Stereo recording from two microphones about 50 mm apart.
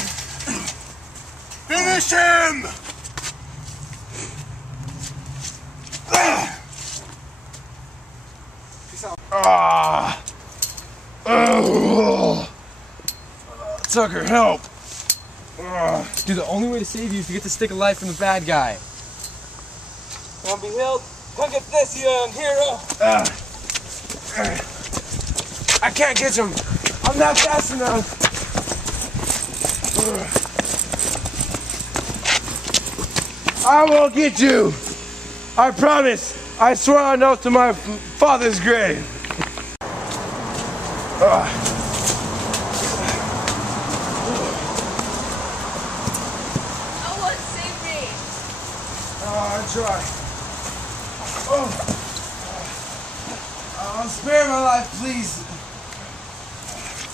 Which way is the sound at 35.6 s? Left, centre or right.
Centre.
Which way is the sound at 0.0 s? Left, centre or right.
Centre.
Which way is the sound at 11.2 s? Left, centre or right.
Centre.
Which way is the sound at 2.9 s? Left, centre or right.
Centre.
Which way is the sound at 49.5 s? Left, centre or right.
Centre.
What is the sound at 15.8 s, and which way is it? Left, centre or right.
Speech, centre.